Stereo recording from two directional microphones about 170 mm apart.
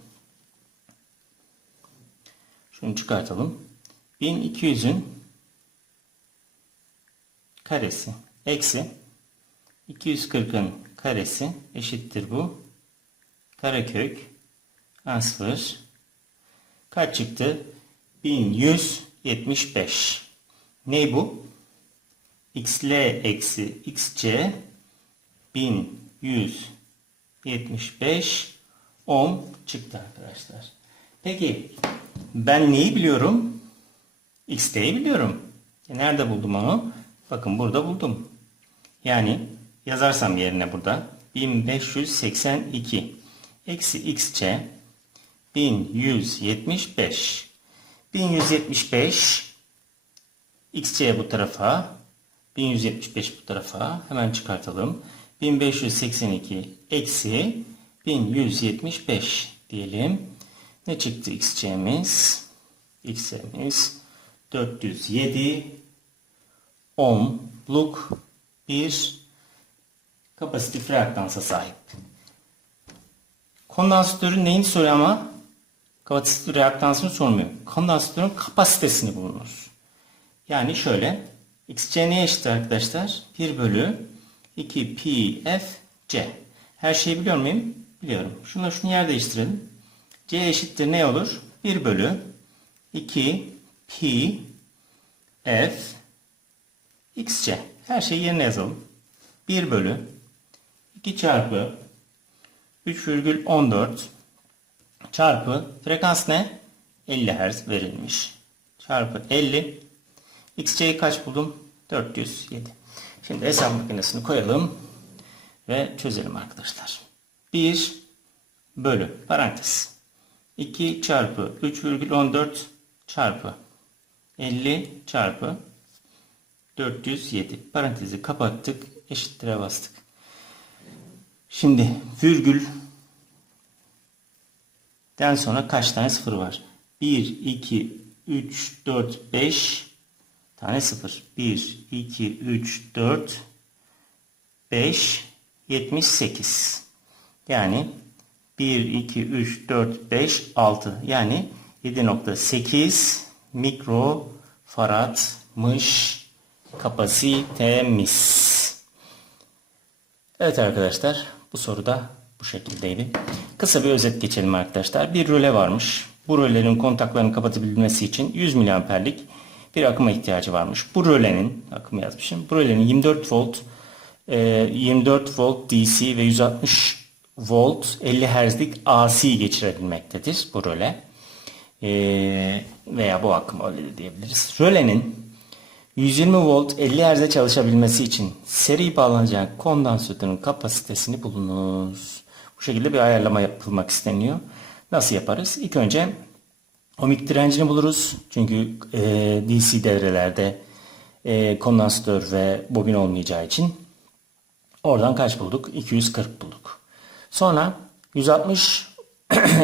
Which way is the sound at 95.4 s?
25° right (ahead or behind).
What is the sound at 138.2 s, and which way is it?
Speech, 30° right (ahead or behind).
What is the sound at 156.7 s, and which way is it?
Speech, 40° right (ahead or behind).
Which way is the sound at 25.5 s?
35° right (ahead or behind).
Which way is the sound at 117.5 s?
30° right (ahead or behind).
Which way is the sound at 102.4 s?
30° right (ahead or behind).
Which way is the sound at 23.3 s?
35° right (ahead or behind).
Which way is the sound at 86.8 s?
35° right (ahead or behind).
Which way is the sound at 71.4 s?
30° right (ahead or behind).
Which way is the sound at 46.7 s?
30° right (ahead or behind).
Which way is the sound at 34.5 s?
35° right (ahead or behind).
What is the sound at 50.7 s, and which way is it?
Speech, 25° right (ahead or behind).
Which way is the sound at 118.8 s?
30° right (ahead or behind).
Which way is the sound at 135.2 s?
20° right (ahead or behind).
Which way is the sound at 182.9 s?
35° right (ahead or behind).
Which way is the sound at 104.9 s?
30° right (ahead or behind).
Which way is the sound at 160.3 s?
25° right (ahead or behind).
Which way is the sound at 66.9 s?
30° right (ahead or behind).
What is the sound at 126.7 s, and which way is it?
Speech, 30° right (ahead or behind).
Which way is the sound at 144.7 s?
15° right (ahead or behind).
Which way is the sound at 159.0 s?
35° right (ahead or behind).